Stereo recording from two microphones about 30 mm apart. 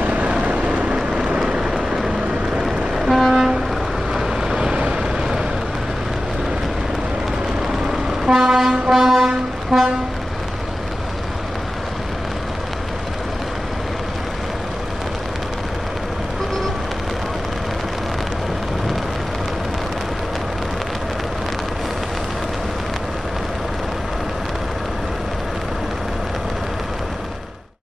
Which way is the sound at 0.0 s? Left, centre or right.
Right.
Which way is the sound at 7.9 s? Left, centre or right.
Centre.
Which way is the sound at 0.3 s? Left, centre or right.
Right.